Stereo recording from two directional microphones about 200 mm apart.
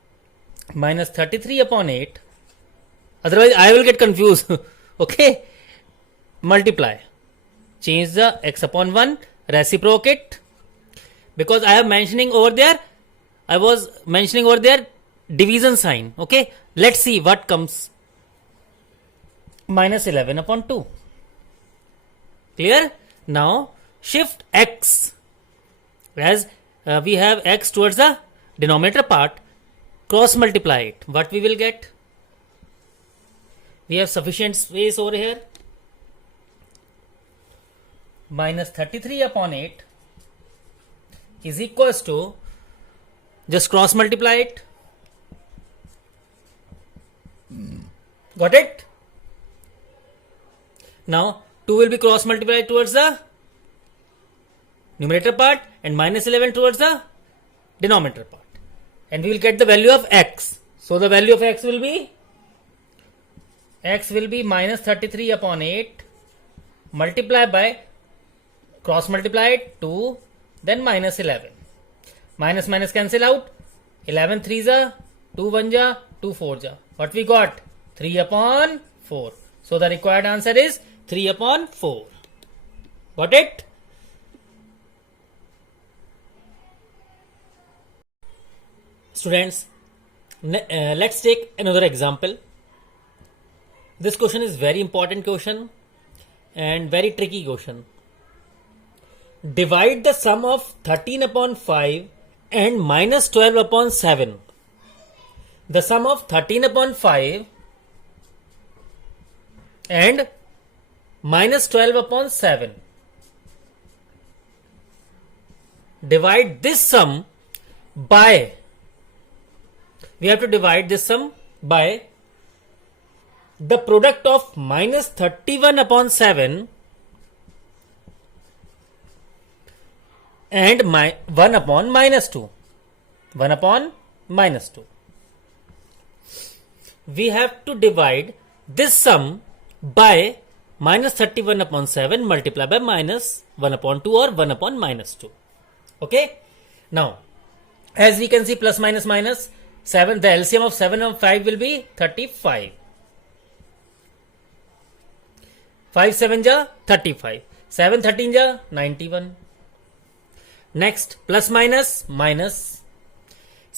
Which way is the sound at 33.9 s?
55° right (ahead or behind).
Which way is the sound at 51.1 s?
50° right (ahead or behind).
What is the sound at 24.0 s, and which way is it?
Speech, 50° right (ahead or behind).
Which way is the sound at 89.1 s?
35° right (ahead or behind).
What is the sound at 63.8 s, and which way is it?
Speech, 50° right (ahead or behind).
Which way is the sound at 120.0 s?
50° right (ahead or behind).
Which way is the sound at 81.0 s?
35° right (ahead or behind).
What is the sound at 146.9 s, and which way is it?
A man's voice, 50° right (ahead or behind).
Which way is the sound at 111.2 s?
40° right (ahead or behind).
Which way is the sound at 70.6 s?
50° right (ahead or behind).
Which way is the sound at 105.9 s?
30° right (ahead or behind).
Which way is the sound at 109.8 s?
55° right (ahead or behind).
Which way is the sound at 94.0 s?
35° right (ahead or behind).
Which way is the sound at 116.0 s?
50° right (ahead or behind).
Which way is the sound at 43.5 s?
50° right (ahead or behind).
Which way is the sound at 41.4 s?
50° right (ahead or behind).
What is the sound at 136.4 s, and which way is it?
Speech, 45° right (ahead or behind).